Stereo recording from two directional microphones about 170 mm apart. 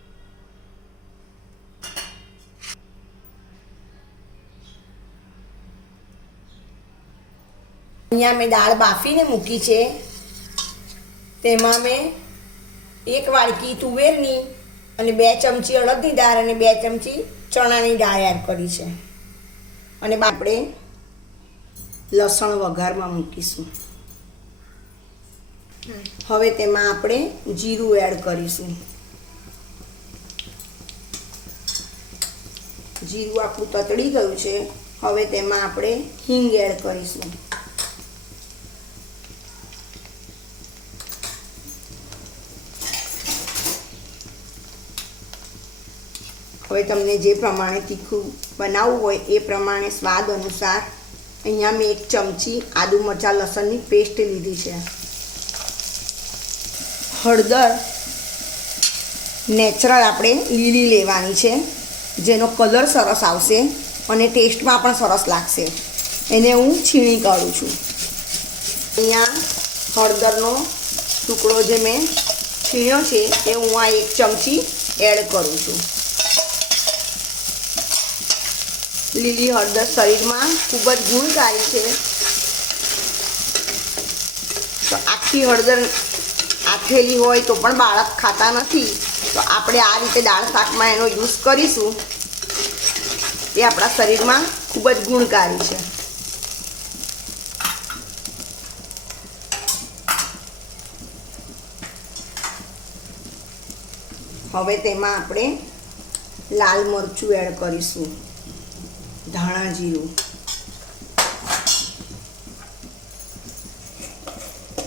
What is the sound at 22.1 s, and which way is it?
Speech, 35° left (ahead or behind).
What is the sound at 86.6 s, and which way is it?
Sizzle, 15° left (ahead or behind).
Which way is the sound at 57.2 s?
10° left (ahead or behind).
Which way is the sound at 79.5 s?
15° left (ahead or behind).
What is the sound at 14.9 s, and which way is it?
A woman's voice, 45° left (ahead or behind).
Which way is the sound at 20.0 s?
35° left (ahead or behind).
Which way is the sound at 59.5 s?
10° left (ahead or behind).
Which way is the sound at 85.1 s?
15° left (ahead or behind).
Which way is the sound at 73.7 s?
15° left (ahead or behind).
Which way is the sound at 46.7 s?
20° left (ahead or behind).